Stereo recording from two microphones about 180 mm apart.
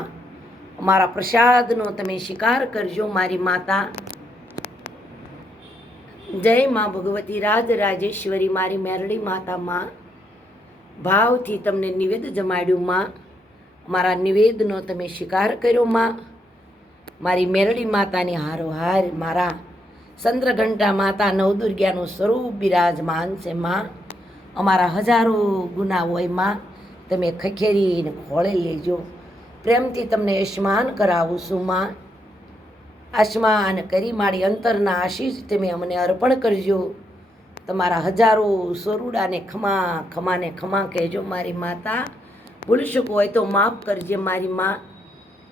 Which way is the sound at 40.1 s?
5° left (ahead or behind).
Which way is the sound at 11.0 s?
10° left (ahead or behind).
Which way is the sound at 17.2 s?
Centre (ahead or behind).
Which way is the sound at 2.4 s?
Centre (ahead or behind).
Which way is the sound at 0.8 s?
15° right (ahead or behind).